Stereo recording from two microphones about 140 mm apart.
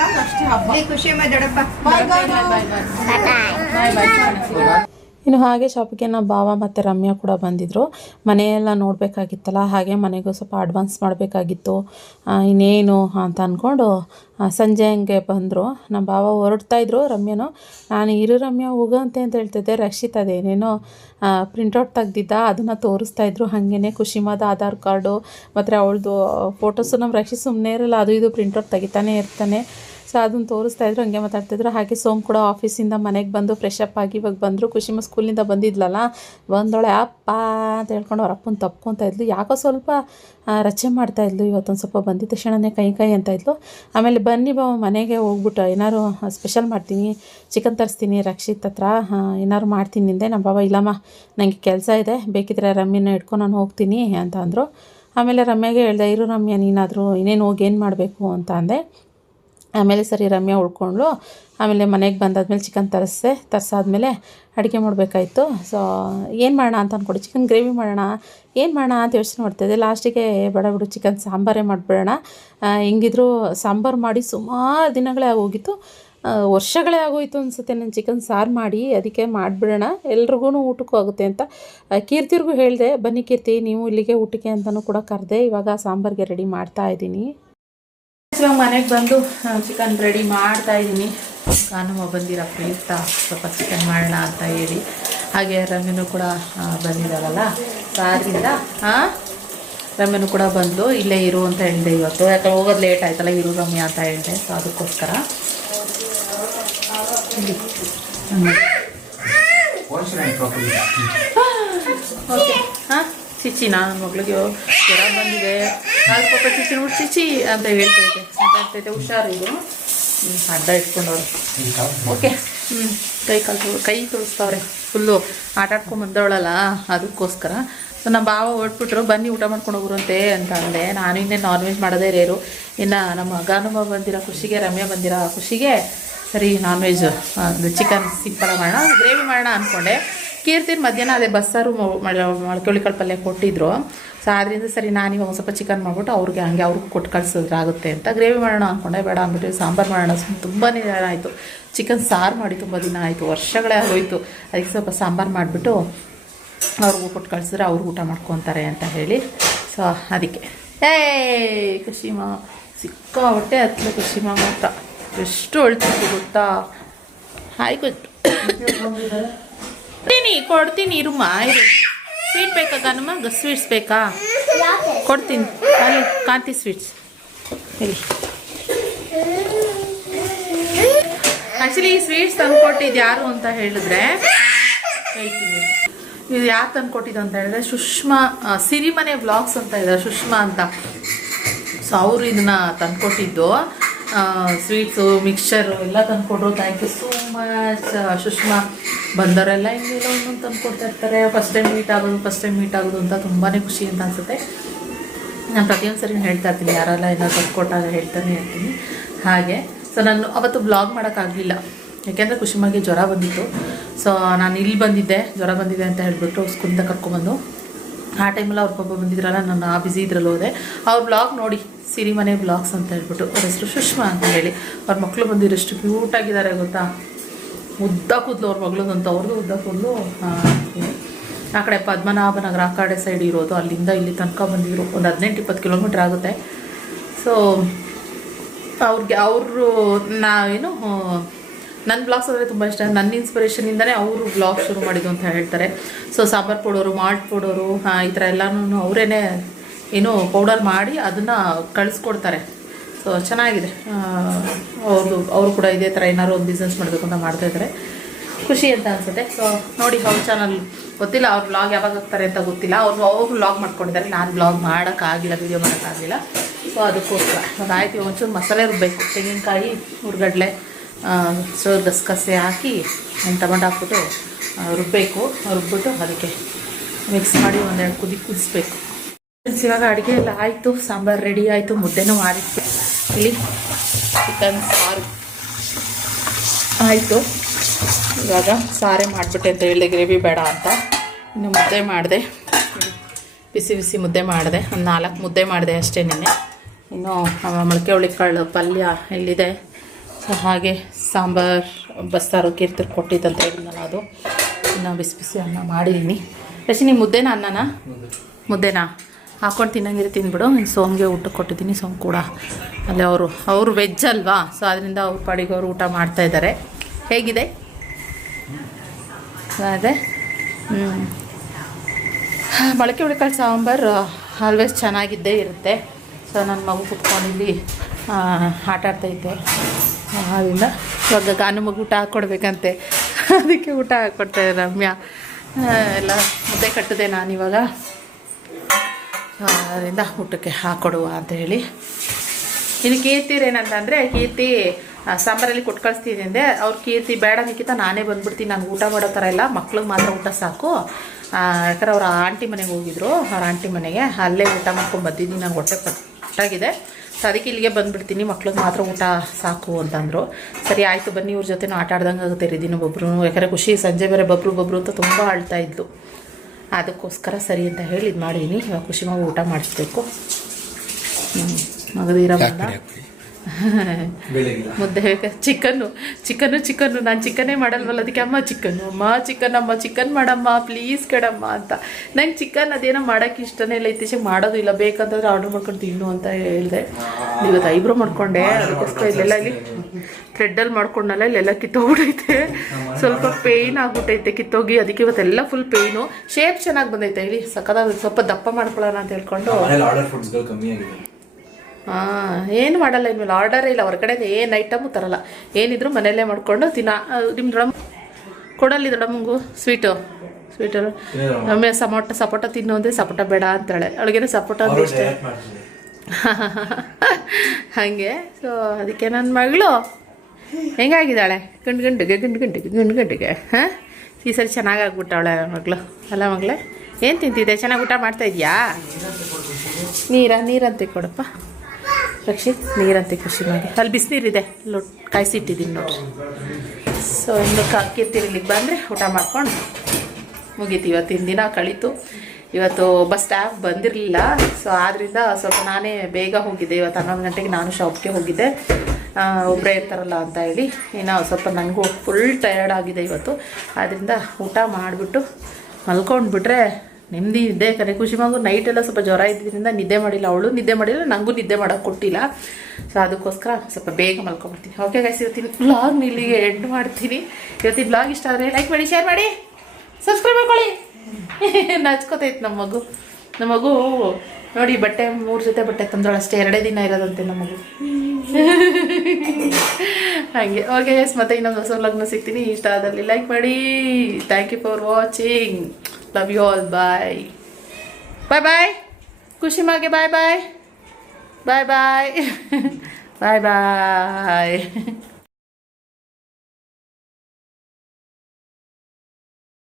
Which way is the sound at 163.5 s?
5° left (ahead or behind).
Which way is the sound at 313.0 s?
Centre (ahead or behind).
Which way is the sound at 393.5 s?
10° right (ahead or behind).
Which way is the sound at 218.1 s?
Centre (ahead or behind).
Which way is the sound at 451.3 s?
10° right (ahead or behind).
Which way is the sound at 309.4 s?
Centre (ahead or behind).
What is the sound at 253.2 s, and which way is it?
A woman's voice, 5° right (ahead or behind).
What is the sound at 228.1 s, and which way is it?
A woman's voice, 5° left (ahead or behind).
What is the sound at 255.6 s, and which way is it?
A woman's voice, centre (ahead or behind).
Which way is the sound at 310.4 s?
10° left (ahead or behind).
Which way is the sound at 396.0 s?
5° left (ahead or behind).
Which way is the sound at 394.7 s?
15° left (ahead or behind).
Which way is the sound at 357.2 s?
5° left (ahead or behind).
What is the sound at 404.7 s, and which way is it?
Speech, centre (ahead or behind).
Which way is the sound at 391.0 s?
10° right (ahead or behind).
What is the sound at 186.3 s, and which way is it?
A woman's voice, 5° left (ahead or behind).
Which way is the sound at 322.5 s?
5° right (ahead or behind).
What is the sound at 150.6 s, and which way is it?
Speech, 5° left (ahead or behind).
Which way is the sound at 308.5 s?
20° left (ahead or behind).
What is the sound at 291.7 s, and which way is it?
Speech, 5° left (ahead or behind).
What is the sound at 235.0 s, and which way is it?
A woman's voice, 5° left (ahead or behind).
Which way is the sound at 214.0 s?
Centre (ahead or behind).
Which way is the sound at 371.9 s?
30° right (ahead or behind).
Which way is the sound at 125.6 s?
Centre (ahead or behind).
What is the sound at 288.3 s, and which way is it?
Speech, 10° right (ahead or behind).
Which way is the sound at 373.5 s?
5° left (ahead or behind).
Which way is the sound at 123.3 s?
Centre (ahead or behind).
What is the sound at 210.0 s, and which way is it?
Speech, 15° left (ahead or behind).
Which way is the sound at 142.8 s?
Centre (ahead or behind).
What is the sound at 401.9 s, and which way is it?
A woman's voice, centre (ahead or behind).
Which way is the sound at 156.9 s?
Centre (ahead or behind).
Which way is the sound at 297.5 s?
15° right (ahead or behind).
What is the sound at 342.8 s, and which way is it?
Speech, 10° left (ahead or behind).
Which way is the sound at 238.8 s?
10° left (ahead or behind).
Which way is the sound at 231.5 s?
10° left (ahead or behind).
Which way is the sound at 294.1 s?
5° right (ahead or behind).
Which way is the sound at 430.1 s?
20° right (ahead or behind).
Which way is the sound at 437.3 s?
Centre (ahead or behind).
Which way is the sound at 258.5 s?
10° left (ahead or behind).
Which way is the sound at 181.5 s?
Centre (ahead or behind).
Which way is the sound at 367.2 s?
5° left (ahead or behind).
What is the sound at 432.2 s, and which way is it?
A woman's voice, 20° left (ahead or behind).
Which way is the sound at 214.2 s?
Centre (ahead or behind).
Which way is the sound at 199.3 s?
5° right (ahead or behind).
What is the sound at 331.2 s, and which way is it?
A woman's voice, 10° left (ahead or behind).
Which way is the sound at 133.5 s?
10° right (ahead or behind).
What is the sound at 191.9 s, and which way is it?
Speech, centre (ahead or behind).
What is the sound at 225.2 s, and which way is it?
A woman's voice, centre (ahead or behind).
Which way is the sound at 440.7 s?
Centre (ahead or behind).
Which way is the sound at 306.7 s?
5° left (ahead or behind).